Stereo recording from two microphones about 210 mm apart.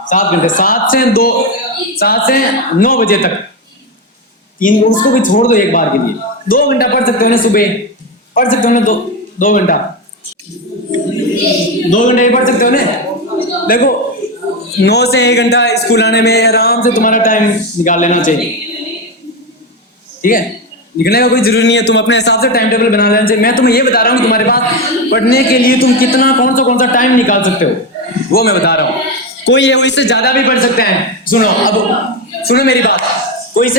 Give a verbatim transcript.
सात घंटे, सात से दो, सात से नौ बजे तक, तीन, उसको भी छोड़ दो एक बार के लिए, दो घंटा पढ़ सकते हो ना, सुबह पढ़ सकते हो ना, दो दो घंटा दो घंटे पढ़ सकते हो ना। देखो नौ से एक घंटा स्कूल आने में आराम से तुम्हारा टाइम निकाल लेना चाहिए, ठीक है। लिखने का कोई जरूरी नहीं है, तुम अपने हिसाब से टाइम टेबल बना लेना चाहिए। मैं तुम्हें ये बता रहा हूँ तुम्हारे पास पढ़ने के लिए तुम कितना कौन सा कौन सा टाइम निकाल सकते हो, वो मैं बता रहा हूँ। कोई है वो इससे ज्यादा भी पढ़ सकते हैं। सुनो अब सुनो मेरी बात, कोई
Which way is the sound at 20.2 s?
40° left (ahead or behind).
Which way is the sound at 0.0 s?
40° left (ahead or behind).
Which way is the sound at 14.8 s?
50° left (ahead or behind).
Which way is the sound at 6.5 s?
45° left (ahead or behind).